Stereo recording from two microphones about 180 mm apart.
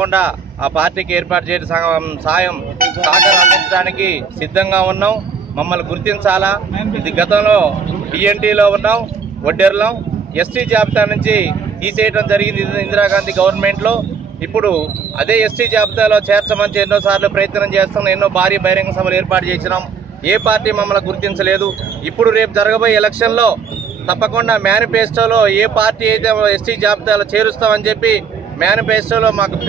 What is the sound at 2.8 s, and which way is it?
Speech, 50° right (ahead or behind).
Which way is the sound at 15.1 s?
10° right (ahead or behind).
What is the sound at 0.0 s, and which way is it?
Speech, 10° right (ahead or behind).